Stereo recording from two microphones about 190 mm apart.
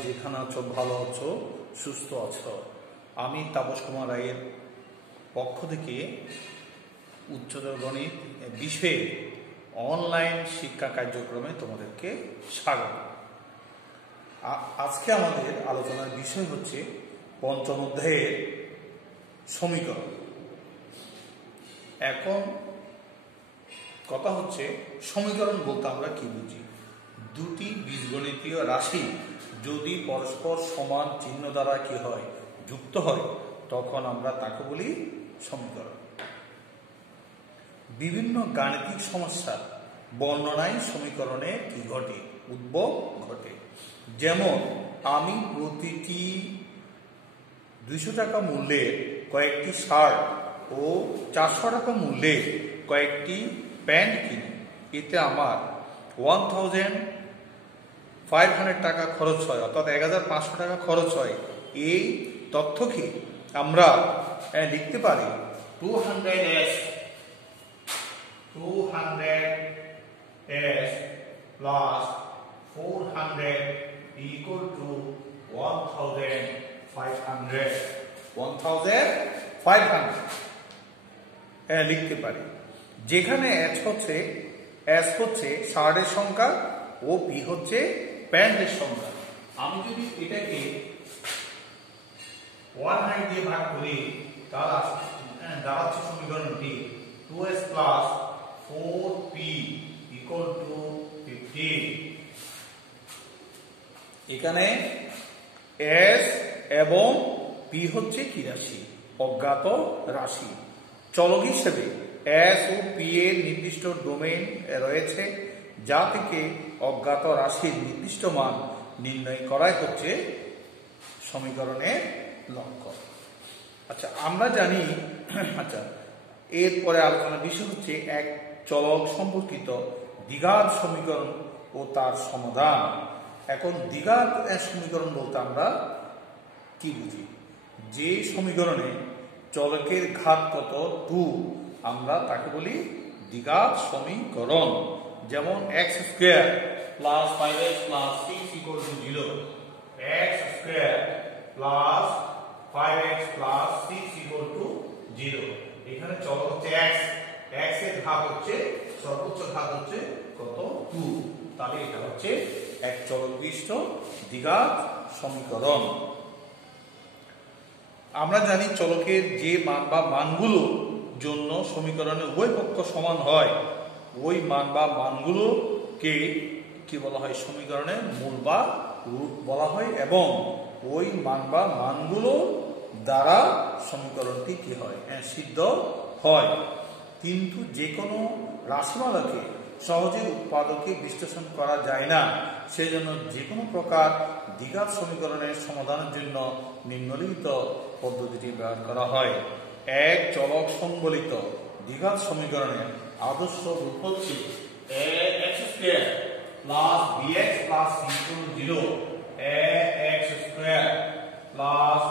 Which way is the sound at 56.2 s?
5° left (ahead or behind).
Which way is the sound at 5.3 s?
Centre (ahead or behind).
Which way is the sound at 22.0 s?
10° left (ahead or behind).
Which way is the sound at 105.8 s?
10° left (ahead or behind).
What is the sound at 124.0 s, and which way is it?
A man's voice, 10° left (ahead or behind).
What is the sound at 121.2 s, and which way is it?
A man's voice, 15° left (ahead or behind).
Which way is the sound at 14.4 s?
15° left (ahead or behind).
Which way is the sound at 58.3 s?
5° left (ahead or behind).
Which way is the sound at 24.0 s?
Centre (ahead or behind).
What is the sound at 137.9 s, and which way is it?
A man's voice, 15° left (ahead or behind).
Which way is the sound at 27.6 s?
Centre (ahead or behind).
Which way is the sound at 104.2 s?
20° left (ahead or behind).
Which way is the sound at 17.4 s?
15° left (ahead or behind).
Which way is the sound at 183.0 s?
15° left (ahead or behind).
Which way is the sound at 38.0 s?
10° left (ahead or behind).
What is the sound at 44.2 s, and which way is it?
A man's voice, 10° left (ahead or behind).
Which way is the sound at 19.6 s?
15° left (ahead or behind).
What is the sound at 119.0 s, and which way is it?
A man's voice, 10° left (ahead or behind).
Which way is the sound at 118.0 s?
10° left (ahead or behind).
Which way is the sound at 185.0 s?
15° left (ahead or behind).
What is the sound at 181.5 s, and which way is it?
A man's voice, 15° left (ahead or behind).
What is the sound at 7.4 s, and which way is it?
A man's voice, centre (ahead or behind).